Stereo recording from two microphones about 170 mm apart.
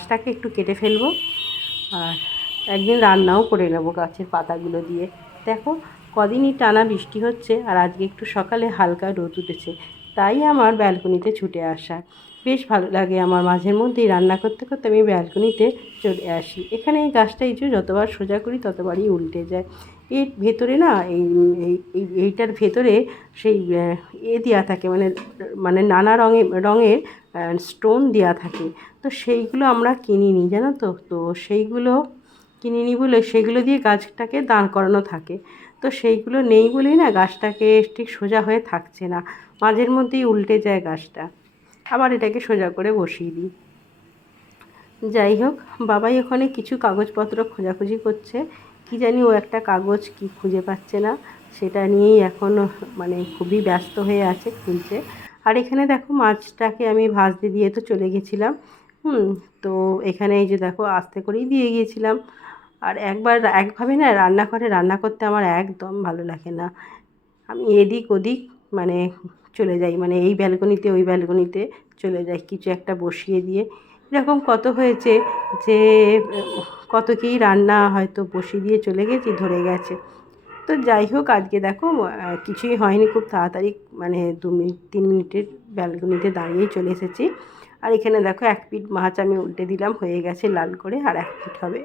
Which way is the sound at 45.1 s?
10° left (ahead or behind).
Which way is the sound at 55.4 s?
10° left (ahead or behind).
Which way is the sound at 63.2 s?
5° left (ahead or behind).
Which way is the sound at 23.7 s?
5° right (ahead or behind).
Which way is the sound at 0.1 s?
10° left (ahead or behind).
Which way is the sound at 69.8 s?
5° left (ahead or behind).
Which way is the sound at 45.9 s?
5° left (ahead or behind).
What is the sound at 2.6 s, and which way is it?
Speech, 10° left (ahead or behind).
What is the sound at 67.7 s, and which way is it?
A woman's voice, 40° left (ahead or behind).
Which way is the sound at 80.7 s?
5° left (ahead or behind).